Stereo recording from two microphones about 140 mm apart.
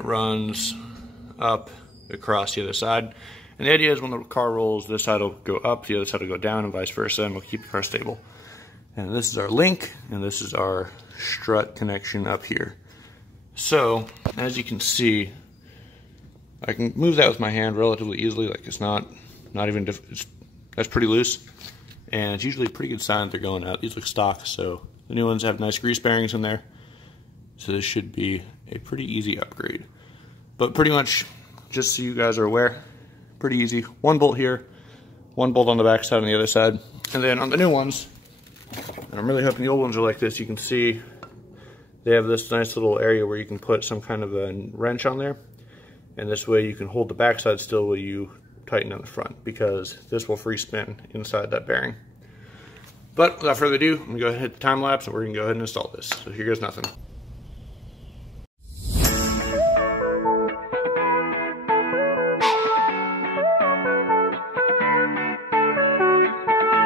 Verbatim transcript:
runs up across the other side. And the idea is when the car rolls, this side will go up, the other side will go down, and vice versa, and we'll keep the car stable. And this is our link, and this is our strut connection up here. So, as you can see, I can move that with my hand relatively easily, like it's not, not even, it's, that's pretty loose. And it's usually a pretty good sign that they're going out. These look stock, so the new ones have nice grease bearings in there. So this should be a pretty easy upgrade. But pretty much, just so you guys are aware, pretty easy. One bolt here, one bolt on the back side and the other side. And then on the new ones, and I'm really hoping the old ones are like this, you can see they have this nice little area where you can put some kind of a wrench on there. And this way you can hold the back side still while you tighten down the front, because this will free spin inside that bearing. But without further ado, I'm gonna go ahead and hit the time lapse and we're gonna go ahead and install this. So here goes nothing.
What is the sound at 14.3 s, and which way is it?
Speech, 15° left (ahead or behind).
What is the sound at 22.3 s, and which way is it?
Speech, 25° left (ahead or behind).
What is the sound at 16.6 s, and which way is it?
Speech, 15° left (ahead or behind).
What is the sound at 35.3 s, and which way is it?
Speech, 5° left (ahead or behind).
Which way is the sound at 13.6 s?
5° left (ahead or behind).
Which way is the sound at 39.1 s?
30° left (ahead or behind).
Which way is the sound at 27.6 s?
45° left (ahead or behind).